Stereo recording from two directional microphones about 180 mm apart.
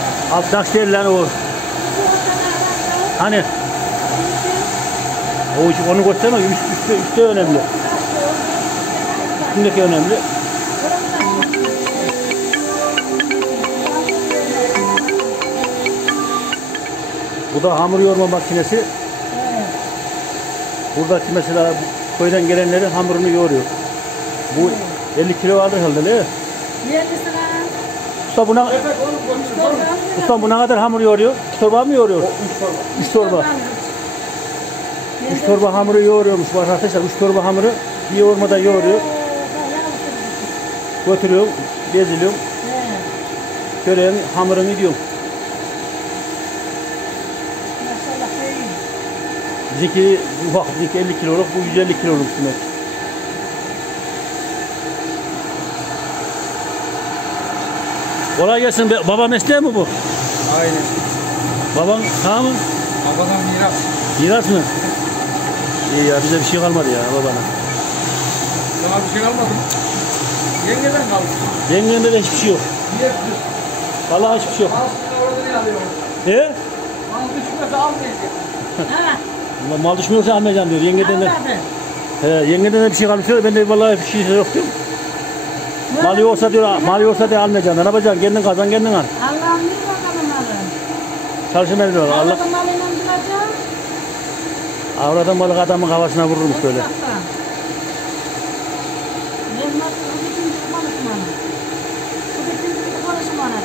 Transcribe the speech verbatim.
Abdaş derler o. Hani? O onu gösterme. Üst, üstte, üstte önemli. Üstündeki önemli. Bu da hamur yoğurma makinesi. Evet. Buradaki mesela köyden gelenleri hamurunu yoğuruyor. Bu evet. elli kilo vardır herhalde değil mi? Yedisine. Usta buna, usta buna kadar hamur yoğuruyor? Üç torba mı yoğuruyor? Üç torba. Üç torba. Üç torba hamuru yoğuruyormuş var arkadaşlar. Üç torba hamuru bir yoğurmada yoğuruyor. Götürüyorum, beziliyorum. Köreğin hamurunu diyorum. Bizimki ufak, bizimki elli kiloluk, bu yüz elli kiloluk simet. Kolay gelsin be. Baba mesleği mi bu? Aynen. Baban tamam mı? Babadan miras. Miras mı? İyi ya, bize bir şey kalmadı ya babana. Daha bir şey kalmadı mı? Yengeden kaldı. Yengende de hiçbir şey yok. Niye? Vallahi hiçbir şey yok. Aslında orada ne alıyor? He? Mal düşmese almayacak. Ha. Mal düşmüyorsa almayacağım diyor. Yengeden de. He, yengeden de bir şey kalmışıyor. Ben de vallahi bir şey yok diyorum. Mal yoksa diyor, mal yoksa diyor almayacaksın. Ne yapacaksın? Kendin kazan, kendin al. Allah'ım bir bakalım malı. Çalışmayı diyor. Allah. Avradın malıyla duracağım. Avradın balık adamın kafasına vururmuş böyle.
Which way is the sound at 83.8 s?
5° left (ahead or behind).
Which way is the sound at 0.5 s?
15° left (ahead or behind).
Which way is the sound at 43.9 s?
15° left (ahead or behind).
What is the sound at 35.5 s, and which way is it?
Speech, 15° left (ahead or behind).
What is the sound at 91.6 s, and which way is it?
Speech, 15° left (ahead or behind).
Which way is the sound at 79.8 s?
35° left (ahead or behind).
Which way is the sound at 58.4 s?
25° left (ahead or behind).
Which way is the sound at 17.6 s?
15° left (ahead or behind).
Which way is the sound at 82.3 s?
25° left (ahead or behind).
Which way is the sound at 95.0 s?
10° left (ahead or behind).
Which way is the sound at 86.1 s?
10° left (ahead or behind).